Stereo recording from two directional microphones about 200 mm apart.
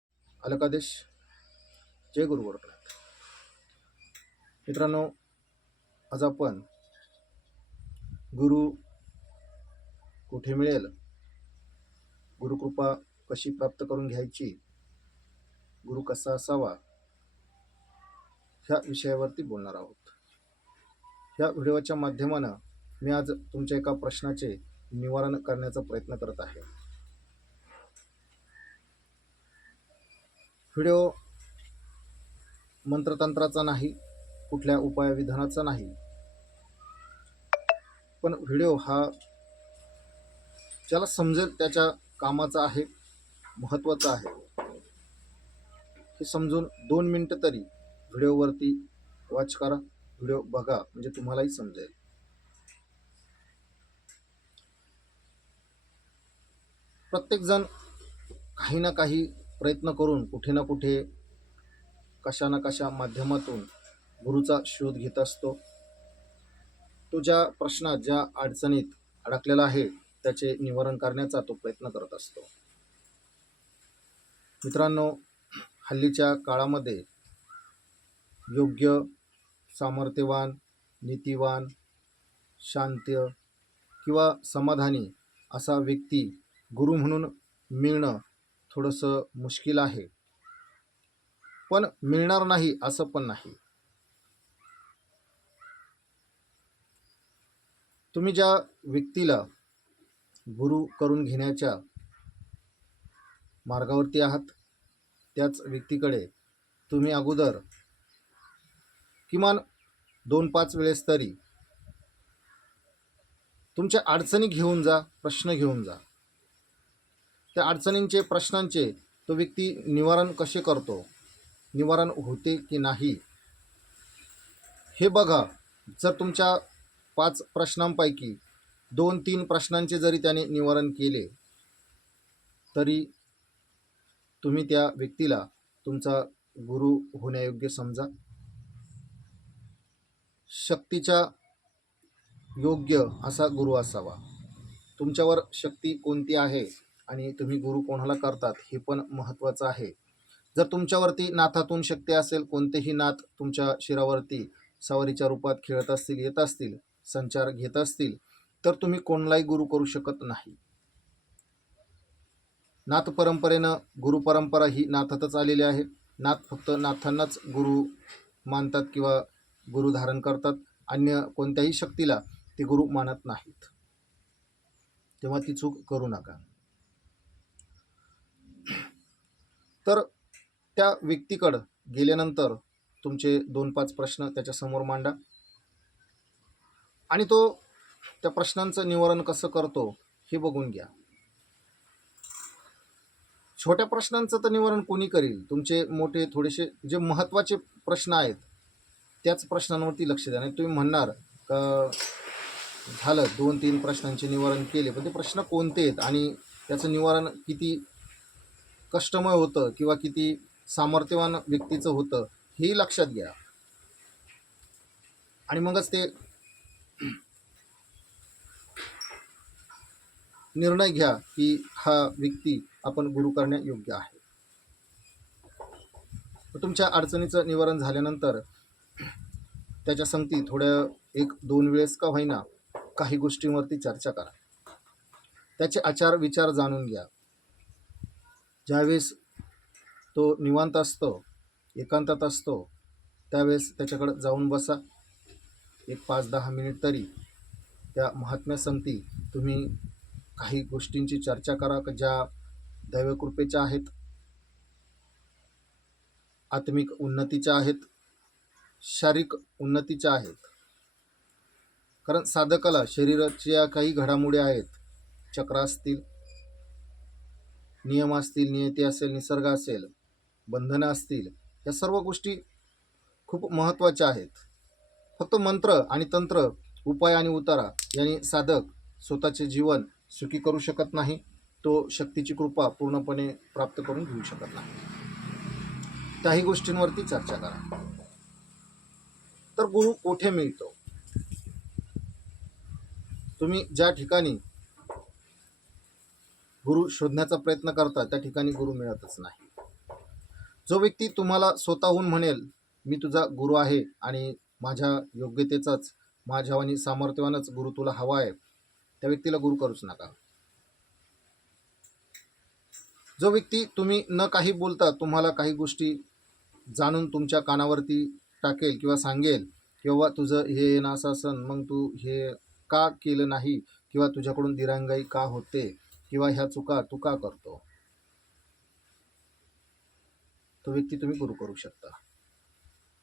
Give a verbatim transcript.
अलकादेश. जय गुरु गोरखनाथ. मित्रांनो, आज आपण गुरु कुठे मिळेल, गुरुकृपा कशी प्राप्त करून घ्यायची, गुरु कसा असावा, ह्या विषयावरती बोलणार आहोत. ह्या व्हिडिओच्या माध्यमानं मी आज तुमच्या एका प्रश्नाचे निवारण करण्याचा प्रयत्न करत आहे. व्हिडिओ मंत्रतंत्राचा नाही, कुठल्या उपायविधानाचा नाही, पण व्हिडिओ हा ज्याला समजेल त्याच्या कामाचा आहे, महत्त्वाचा आहे. हे समजून दोन मिनटं तरी व्हिडिओवरती वॉच करा, व्हिडिओ बघा, म्हणजे तुम्हालाही समजेल. प्रत्येकजण काही ना काही प्रयत्न करून कुठे ना कुठे कशा ना कशा माध्यमातून गुरुचा शोध घेत असतो. तो ज्या प्रश्नात, ज्या अडचणीत अडकलेला आहे त्याचे निवारण करण्याचा तो प्रयत्न करत असतो. मित्रांनो, हल्लीच्या काळामध्ये योग्य, सामर्थ्यवान, नीतिवान, शांत किंवा समाधानी असा व्यक्ती गुरु म्हणून मिळणं थोडंसं मुश्किल आहे. पण मिळणार नाही असं पण नाही. तुम्ही ज्या व्यक्तीला गुरु करून घेण्याच्या मार्गावरती आहात त्याच व्यक्तीकडे तुम्ही अगोदर किमान दोन पाच वेळेस तरी तुमच्या अडचणी घेऊन जा, प्रश्न घेऊन जा. त्या अडचणींचे, प्रश्नांचे तो व्यक्ती निवारण कसे करतो, निवारण होते की नाही हे बघा. जर तुमच्या पाच प्रश्नांपैकी दोन तीन प्रश्नांचे जरी त्याने निवारण केले तरी तुम्ही त्या व्यक्तीला तुमचा गुरु होण्यायोग्य समजा. शक्तीचा योग्य असा गुरु असावा. तुमच्यावर शक्ती कोणती आहे आणि तुम्ही गुरु कोणाला करतात हे पण महत्त्वाचं आहे. जर तुमच्यावरती नाथातून शक्ती असेल, कोणतेही नाथ तुमच्या शिरावरती सवारीच्या रूपात खेळत असतील, येत असतील, संचार घेत असतील, तर तुम्ही कोणालाही गुरु करू शकत नाही. नाथ परंपरेनं गुरु परंपरा ही नाथातच आलेली आहे. नाथ फक्त नाथांनाच गुरु मानतात किंवा गुरु धारण करतात. अन्य कोणत्याही शक्तीला ते गुरु मानत नाहीत. तेव्हा ती चूक करू नका. तर त्या व्यक्तीकडं गेल्यानंतर तुमचे दोन पाच प्रश्न त्याच्यासमोर मांडा आणि तो त्या प्रश्नांचं निवारण कसं करतो हे बघून घ्या. छोट्या प्रश्नांचं तर निवारण कोणी करील, तुमचे मोठे थोडेसे जे महत्त्वाचे प्रश्न आहेत त्याच प्रश्नांवरती लक्ष द्या. आणि तुम्ही म्हणणार का झालं दोन तीन प्रश्नांचे निवारण केले, पण ते प्रश्न कोणते आहेत आणि त्याचं निवारण किती कष्टमय होतं किंवा किती सामर्थ्यवान व्यक्तीचं होतं हेही लक्षात घ्या. आणि मगच ते निर्णय घ्या की हा व्यक्ती आपण गुरु करण्या योग्य आहे. तुमच्या अडचणीचं निवारण झाल्यानंतर त्याच्या संगती थोड्या एक दोन वेळेस का होईना काही गोष्टींवरती चर्चा करा. त्याचे आचार विचार जाणून घ्या. ज्यावेळेस तो निवांत असतो, एकांतात असतो, त्यावेळेस त्याच्याकडे जाऊन बसा. एक पाच दहा मिनिट तरी त्या महात्म्या संगती तुम्ही काही गोष्टींची चर्चा करा की ज्या दैवकृपेच्या आहेत, आत्मिक उन्नतीच्या आहेत, शारीरिक उन्नतीच्या आहेत. कारण साधकाला शरीराच्या काही घडामोडी आहेत, चक्र असतील, नियम असतील, नियती असेल, निसर्ग असेल, बंधनं असतील, या सर्व गोष्टी खूप महत्त्वाच्या आहेत. फक्त मंत्र आणि तंत्र, उपाय आणि उतारा यांनी साधक स्वतःचे जीवन सुखी करू शकत नाही. तो शक्तीची कृपा पूर्णपणे प्राप्त करून घेऊ शकत नाही. त्याही गोष्टींवरती चर्चा करा. तर गुरु कोठे मिळतो? तुम्ही ज्या ठिकाणी गुरु शोधण्याचा प्रयत्न करता त्या ठिकाणी गुरु मिळतच नाही. जो व्यक्ती तुम्हाला स्वतःहून म्हणेल मी तुझा गुरु आहे आणि माझ्या योग्यतेचाच, माझ्यावानी सामर्थ्यवानच गुरु तुला हवा आहे, त्या व्यक्तीला गुरु करूच नका. जो व्यक्ती तुम्ही न काही बोलता तुम्हाला काही गोष्टी जाणून तुमच्या कानावरती टाकेल किंवा सांगेल किंवा तुझं हे ना असं असं, मग तू हे का केलं नाही, किंवा तुझ्याकडून दिरंगाई का होते, किंवा ह्या चुका तू का करतो, तो व्यक्ती तुम्ही गुरु करू शकता.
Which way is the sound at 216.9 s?
25° right (ahead or behind).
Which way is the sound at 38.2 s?
25° right (ahead or behind).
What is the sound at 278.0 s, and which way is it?
Speech, 25° right (ahead or behind).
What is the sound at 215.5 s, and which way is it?
Speech, 25° right (ahead or behind).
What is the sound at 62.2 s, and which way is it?
Speech, 25° right (ahead or behind).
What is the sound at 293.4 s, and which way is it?
Speech, 20° right (ahead or behind).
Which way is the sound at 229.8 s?
25° right (ahead or behind).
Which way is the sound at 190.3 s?
20° right (ahead or behind).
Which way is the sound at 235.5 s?
20° right (ahead or behind).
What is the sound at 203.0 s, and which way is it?
Speech, 25° right (ahead or behind).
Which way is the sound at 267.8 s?
20° right (ahead or behind).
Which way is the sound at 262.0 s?
20° right (ahead or behind).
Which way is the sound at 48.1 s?
20° right (ahead or behind).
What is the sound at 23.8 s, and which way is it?
Speech, 20° right (ahead or behind).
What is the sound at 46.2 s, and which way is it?
Speech, 20° right (ahead or behind).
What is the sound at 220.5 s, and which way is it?
Speech, 20° right (ahead or behind).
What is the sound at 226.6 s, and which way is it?
Speech, 20° right (ahead or behind).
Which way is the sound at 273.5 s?
20° right (ahead or behind).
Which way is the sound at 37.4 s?
45° left (ahead or behind).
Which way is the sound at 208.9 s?
25° right (ahead or behind).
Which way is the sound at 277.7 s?
Centre (ahead or behind).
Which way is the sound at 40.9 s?
20° right (ahead or behind).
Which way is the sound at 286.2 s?
20° right (ahead or behind).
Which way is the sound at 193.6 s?
20° right (ahead or behind).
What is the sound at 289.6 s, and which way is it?
Speech, 20° right (ahead or behind).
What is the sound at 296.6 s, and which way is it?
Speech, 20° right (ahead or behind).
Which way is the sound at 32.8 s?
25° right (ahead or behind).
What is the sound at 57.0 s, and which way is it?
Speech, 20° right (ahead or behind).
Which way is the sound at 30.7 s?
25° right (ahead or behind).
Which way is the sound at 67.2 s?
30° right (ahead or behind).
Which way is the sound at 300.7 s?
20° right (ahead or behind).